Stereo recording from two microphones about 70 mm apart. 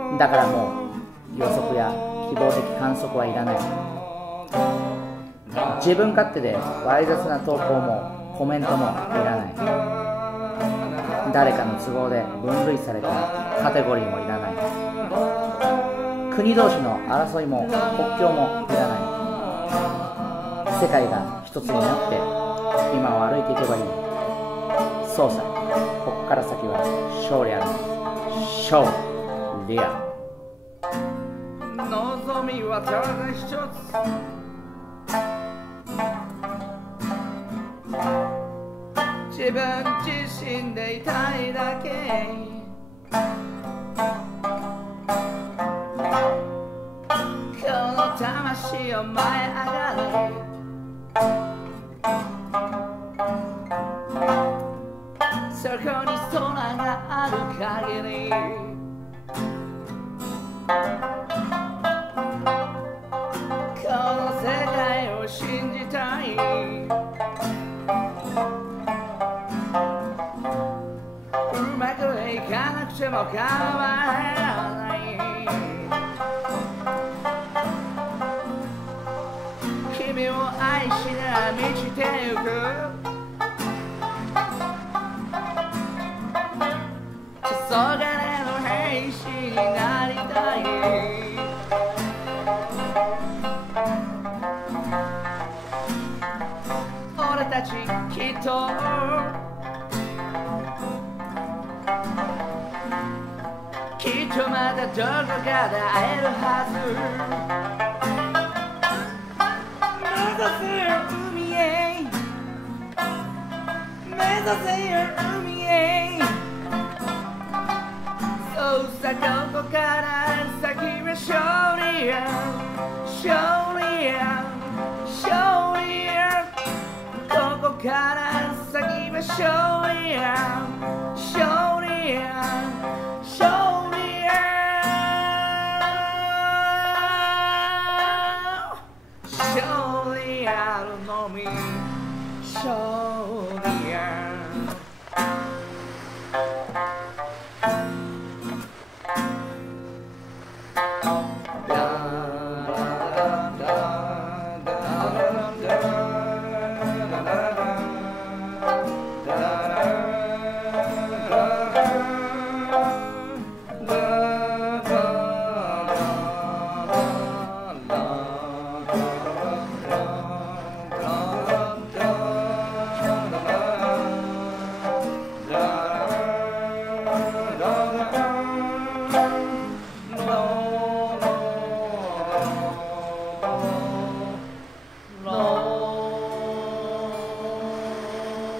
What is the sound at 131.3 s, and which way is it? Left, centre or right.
Music, centre.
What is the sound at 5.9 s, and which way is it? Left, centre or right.
Speech, left.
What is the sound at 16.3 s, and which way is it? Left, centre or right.
Speech, left.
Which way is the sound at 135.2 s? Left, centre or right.
Left.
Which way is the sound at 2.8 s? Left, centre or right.
Left.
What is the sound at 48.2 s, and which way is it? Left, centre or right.
Speech, left.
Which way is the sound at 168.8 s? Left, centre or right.
Centre.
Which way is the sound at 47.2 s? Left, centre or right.
Centre.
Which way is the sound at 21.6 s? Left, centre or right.
Left.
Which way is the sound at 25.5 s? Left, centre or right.
Centre.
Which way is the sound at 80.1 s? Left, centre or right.
Centre.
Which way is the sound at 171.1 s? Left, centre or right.
Centre.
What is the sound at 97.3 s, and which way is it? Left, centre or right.
Music, centre.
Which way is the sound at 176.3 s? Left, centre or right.
Left.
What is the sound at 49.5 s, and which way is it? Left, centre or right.
Music, centre.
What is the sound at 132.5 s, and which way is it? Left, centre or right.
Music, centre.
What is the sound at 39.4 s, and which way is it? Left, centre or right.
Music, left.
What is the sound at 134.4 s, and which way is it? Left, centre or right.
Music, left.